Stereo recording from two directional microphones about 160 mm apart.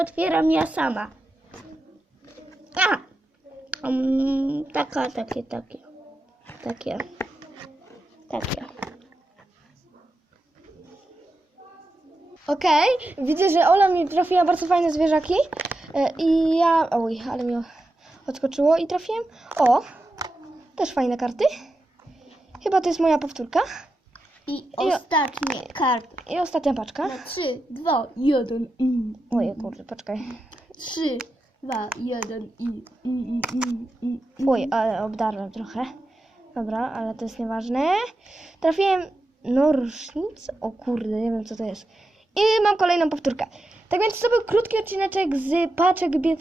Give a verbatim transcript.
otwieram ja sama. A! Um, taka, takie, takie. Takie. Takie. Okej, okay. Widzę, że Ola mi trafiła bardzo fajne zwierzaki. I ja... Oj, ale mi odskoczyło i trafiłem. O! Też fajne karty. Chyba to jest moja powtórka. I, I ostatnie o... karty. I ostatnia paczka. Na trzy, dwa, jeden i... Ojej, kurde, poczekaj. trzy, dwa, jeden i... Oj, ale obdarłem trochę. Dobra, ale to jest nieważne. Trafiłem Norsnicę. O kurde, nie wiem co to jest. I mam kolejną powtórkę. Tak więc to był krótki odcineczek z paczek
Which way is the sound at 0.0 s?
10° right (ahead or behind).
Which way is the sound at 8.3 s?
5° left (ahead or behind).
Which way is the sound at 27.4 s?
35° left (ahead or behind).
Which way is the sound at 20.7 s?
5° right (ahead or behind).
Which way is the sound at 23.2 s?
5° right (ahead or behind).